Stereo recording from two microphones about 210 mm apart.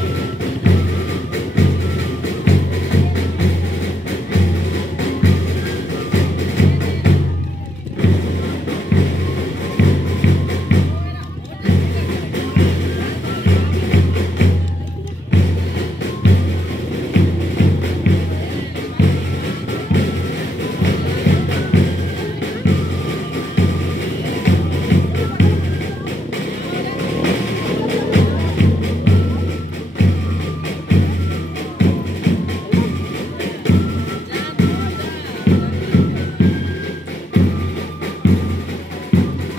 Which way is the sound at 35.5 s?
60° left (ahead or behind).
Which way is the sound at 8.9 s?
55° left (ahead or behind).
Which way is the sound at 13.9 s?
55° left (ahead or behind).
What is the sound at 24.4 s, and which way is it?
Music, 60° left (ahead or behind).